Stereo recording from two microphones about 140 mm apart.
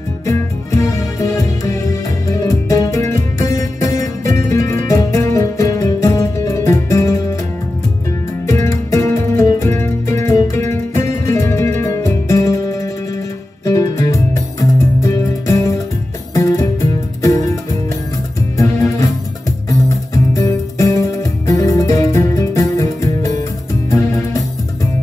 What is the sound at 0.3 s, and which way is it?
Music, 25° left (ahead or behind).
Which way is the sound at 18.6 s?
25° left (ahead or behind).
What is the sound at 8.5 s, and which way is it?
Music, 20° left (ahead or behind).